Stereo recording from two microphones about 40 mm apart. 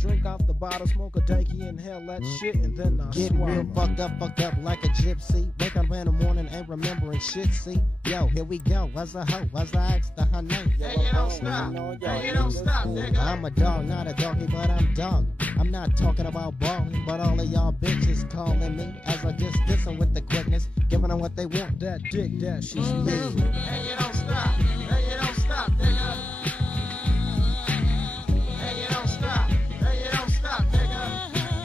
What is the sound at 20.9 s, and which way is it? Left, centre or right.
Music, left.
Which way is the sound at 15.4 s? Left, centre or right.
Left.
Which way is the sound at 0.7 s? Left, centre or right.
Left.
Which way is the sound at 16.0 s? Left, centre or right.
Left.